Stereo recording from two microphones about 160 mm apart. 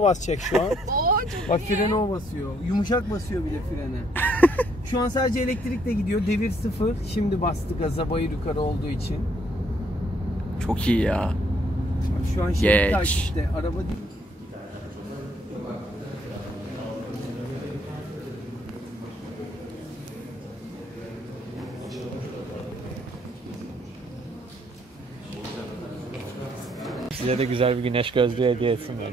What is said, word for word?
basacak şu an. Oo, bak frene o basıyor. Yumuşak basıyor bir de frene. Şu an sadece elektrikle gidiyor. Devir sıfır. Şimdi bastı gaza bayır yukarı olduğu için. Çok iyi ya. Şu an şimdi takipte. Araba değil. Size de güzel bir güneş gözlüğü hediye etsin yani.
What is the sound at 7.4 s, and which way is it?
Speech, 40° left (ahead or behind).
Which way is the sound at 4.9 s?
25° left (ahead or behind).